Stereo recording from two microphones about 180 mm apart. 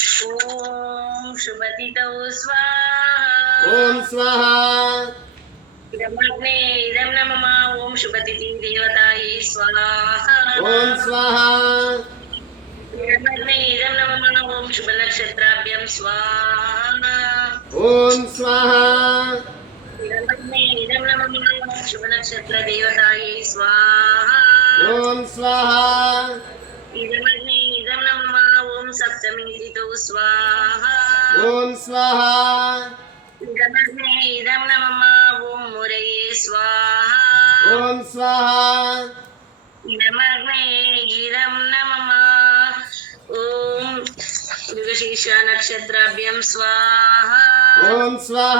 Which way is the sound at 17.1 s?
55° right (ahead or behind).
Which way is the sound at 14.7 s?
55° right (ahead or behind).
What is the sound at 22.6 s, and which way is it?
Speech, 55° right (ahead or behind).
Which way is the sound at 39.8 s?
70° right (ahead or behind).